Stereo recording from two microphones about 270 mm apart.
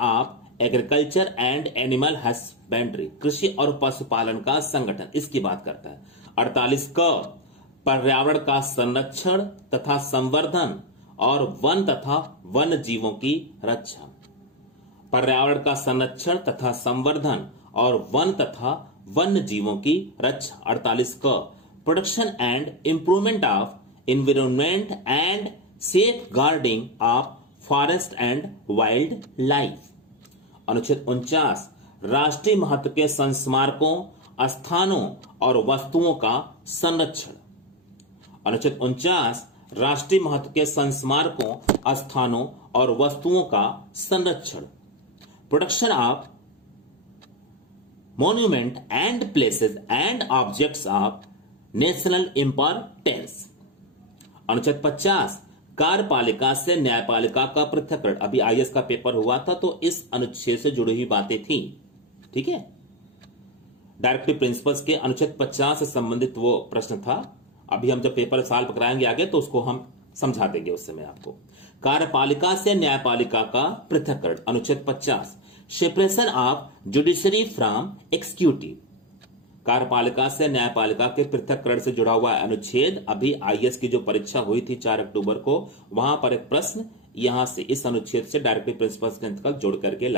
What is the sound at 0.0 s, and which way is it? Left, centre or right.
Speech, left.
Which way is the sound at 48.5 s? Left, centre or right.
Centre.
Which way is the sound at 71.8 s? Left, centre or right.
Left.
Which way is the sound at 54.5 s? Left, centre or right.
Left.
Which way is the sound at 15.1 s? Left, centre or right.
Left.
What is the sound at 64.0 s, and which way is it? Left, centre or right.
Speech, left.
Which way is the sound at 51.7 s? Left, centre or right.
Centre.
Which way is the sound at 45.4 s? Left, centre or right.
Centre.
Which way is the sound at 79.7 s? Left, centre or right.
Left.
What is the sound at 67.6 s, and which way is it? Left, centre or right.
A man's voice, left.